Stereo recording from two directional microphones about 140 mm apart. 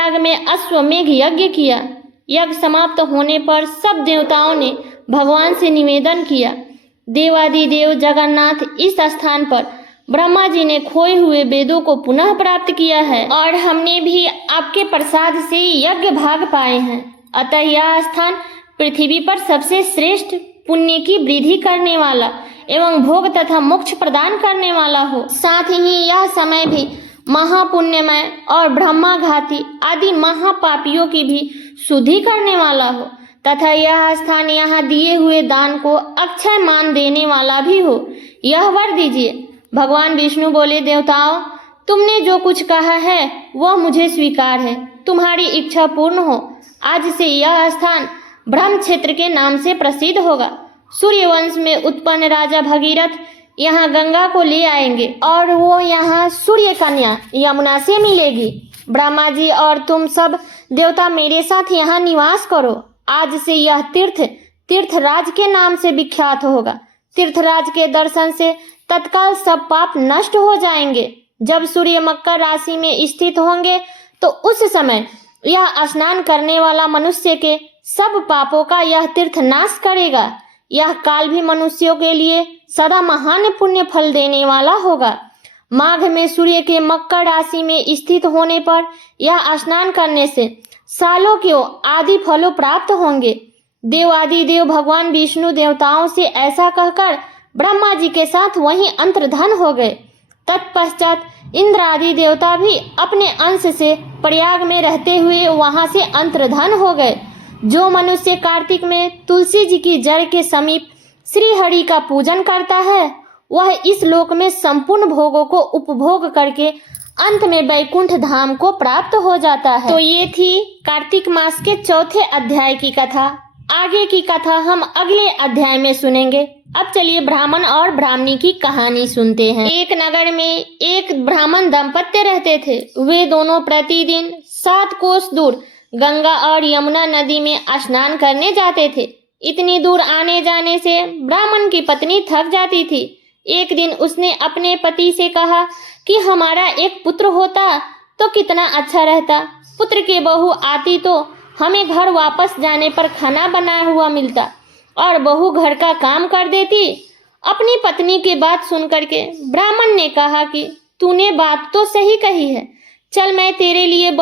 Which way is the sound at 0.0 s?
45° right (ahead or behind).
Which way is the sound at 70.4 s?
30° right (ahead or behind).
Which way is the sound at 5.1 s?
40° right (ahead or behind).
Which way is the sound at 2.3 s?
40° right (ahead or behind).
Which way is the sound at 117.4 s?
30° right (ahead or behind).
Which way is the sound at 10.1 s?
45° right (ahead or behind).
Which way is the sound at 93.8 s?
30° right (ahead or behind).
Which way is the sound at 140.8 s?
40° right (ahead or behind).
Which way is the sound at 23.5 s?
35° right (ahead or behind).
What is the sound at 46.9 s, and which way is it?
A woman's voice, 35° right (ahead or behind).